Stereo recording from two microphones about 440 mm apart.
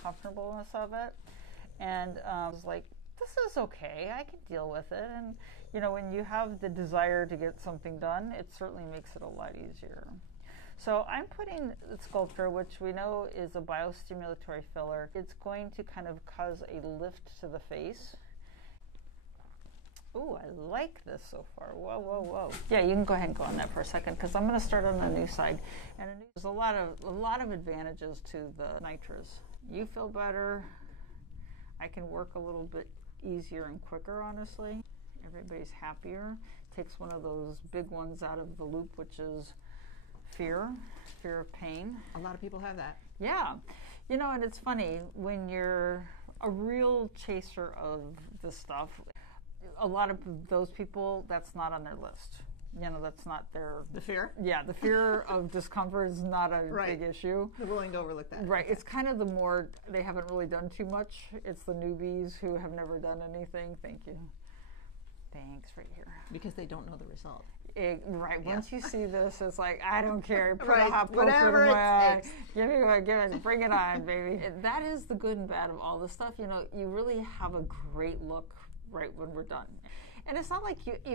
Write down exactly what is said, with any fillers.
comfortableness of it. And um, I was like, this is okay, I can deal with it. And, you know, when you have the desire to get something done, it certainly makes it a lot easier. So I'm putting the Sculptra, which we know is a biostimulatory filler. It's going to kind of cause a lift to the face. Ooh, I like this so far. Whoa, whoa, whoa. Yeah, you can go ahead and go on that for a second, because I'm going to start on the new side. And there's a lot of a lot of advantages to the nitras. You feel better. I can work a little bit easier and quicker, honestly. Everybody's happier. Takes one of those big ones out of the loop, which is fear, fear of pain. A lot of people have that. Yeah. You know, and it's funny, when you're a real chaser of this stuff, a lot of those people, that's not on their list. You know, that's not their... The fear? Yeah, the fear of discomfort is not a right. big issue. They're willing to overlook that. Right. Okay. It's kind of the more, they haven't really done too much. It's the newbies who have never done anything. Thank you. Thanks, right here. Because they don't know the result. It, right. Yeah. Once you see this, it's like, I don't care. Put right. a hot poker Whatever in my eye. Give me one. Give it. Bring it on, baby. It, that is the good and bad of all this stuff. You know, you really have a great look right when we're done. And it's not like you...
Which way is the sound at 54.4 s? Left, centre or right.
Right.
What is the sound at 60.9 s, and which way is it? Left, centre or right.
A woman's voice, right.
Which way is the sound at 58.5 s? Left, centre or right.
Right.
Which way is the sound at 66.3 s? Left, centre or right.
Left.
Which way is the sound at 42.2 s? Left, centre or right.
Left.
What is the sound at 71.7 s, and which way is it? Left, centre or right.
A woman's voice, right.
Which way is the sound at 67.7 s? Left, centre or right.
Right.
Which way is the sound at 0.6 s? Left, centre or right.
Right.